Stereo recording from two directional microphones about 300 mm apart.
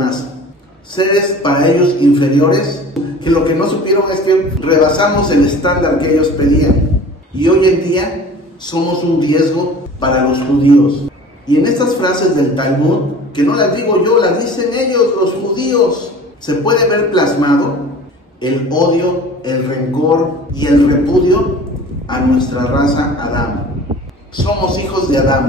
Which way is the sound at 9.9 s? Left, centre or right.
Centre.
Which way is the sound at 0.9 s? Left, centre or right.
Centre.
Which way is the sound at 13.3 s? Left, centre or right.
Centre.